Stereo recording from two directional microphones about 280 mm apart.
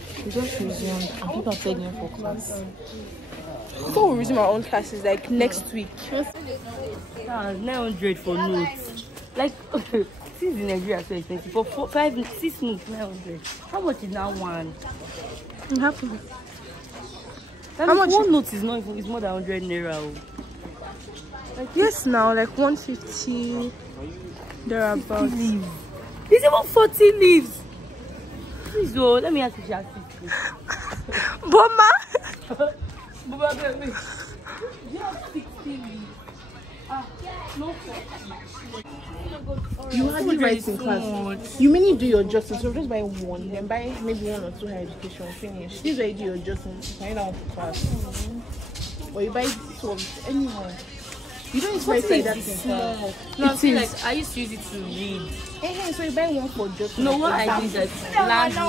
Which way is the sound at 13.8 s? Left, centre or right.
Centre.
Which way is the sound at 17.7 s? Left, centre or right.
Centre.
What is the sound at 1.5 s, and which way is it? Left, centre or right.
Speech, centre.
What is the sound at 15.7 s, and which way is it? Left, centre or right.
Speech, centre.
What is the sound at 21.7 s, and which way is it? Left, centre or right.
Speech, centre.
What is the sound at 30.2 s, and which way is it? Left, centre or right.
Wail, centre.